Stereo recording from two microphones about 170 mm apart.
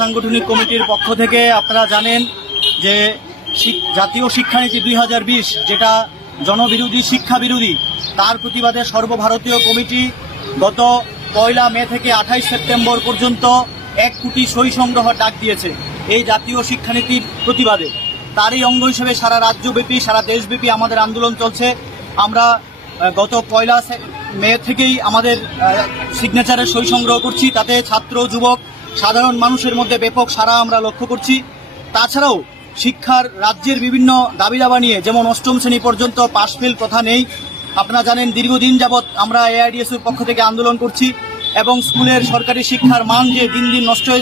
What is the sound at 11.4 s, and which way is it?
A man's voice, 35° right (ahead or behind).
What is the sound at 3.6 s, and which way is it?
A man's voice, 30° right (ahead or behind).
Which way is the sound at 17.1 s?
35° right (ahead or behind).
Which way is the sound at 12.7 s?
40° right (ahead or behind).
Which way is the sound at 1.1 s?
25° right (ahead or behind).